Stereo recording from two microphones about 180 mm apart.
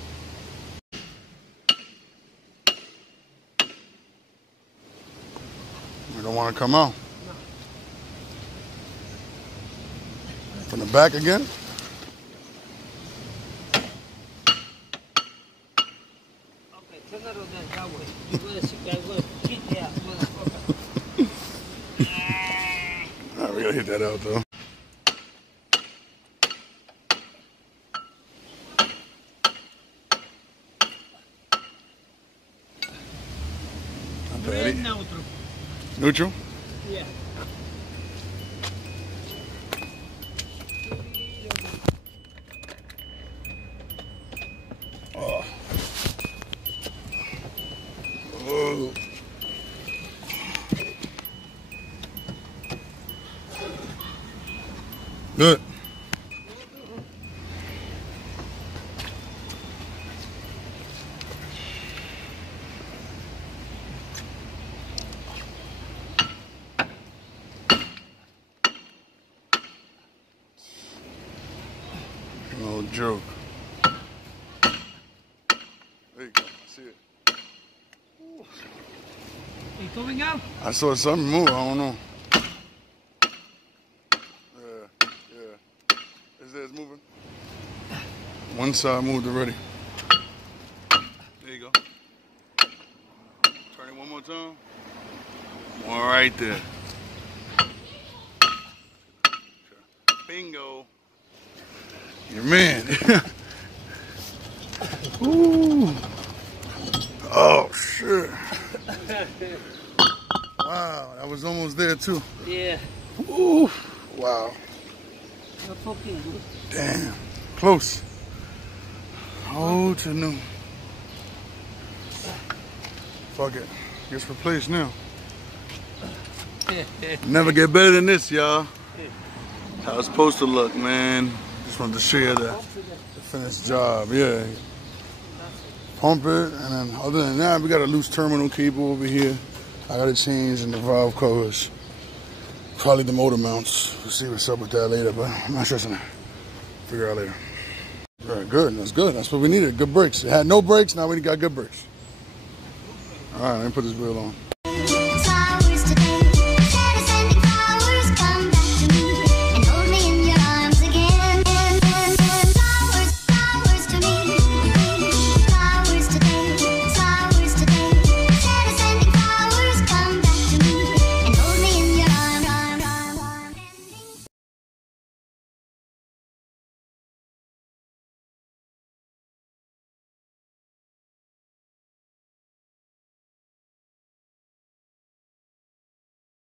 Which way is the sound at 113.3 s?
30° right (ahead or behind).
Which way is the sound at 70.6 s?
5° right (ahead or behind).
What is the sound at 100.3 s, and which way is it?
Speech, 10° right (ahead or behind).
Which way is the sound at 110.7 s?
20° right (ahead or behind).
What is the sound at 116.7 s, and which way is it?
Speech, 15° right (ahead or behind).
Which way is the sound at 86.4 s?
5° right (ahead or behind).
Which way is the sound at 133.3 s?
20° right (ahead or behind).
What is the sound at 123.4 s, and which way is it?
Speech, 15° right (ahead or behind).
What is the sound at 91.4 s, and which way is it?
Chop, 10° right (ahead or behind).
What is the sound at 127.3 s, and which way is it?
Speech, 15° right (ahead or behind).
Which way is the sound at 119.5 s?
10° right (ahead or behind).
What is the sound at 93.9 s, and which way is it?
Speech, 10° right (ahead or behind).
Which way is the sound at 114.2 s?
15° right (ahead or behind).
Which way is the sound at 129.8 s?
10° right (ahead or behind).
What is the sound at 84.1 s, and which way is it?
Chop, 5° right (ahead or behind).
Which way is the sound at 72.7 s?
5° right (ahead or behind).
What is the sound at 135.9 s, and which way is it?
A man's voice, 20° right (ahead or behind).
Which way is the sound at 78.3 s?
5° right (ahead or behind).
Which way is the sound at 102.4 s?
Centre (ahead or behind).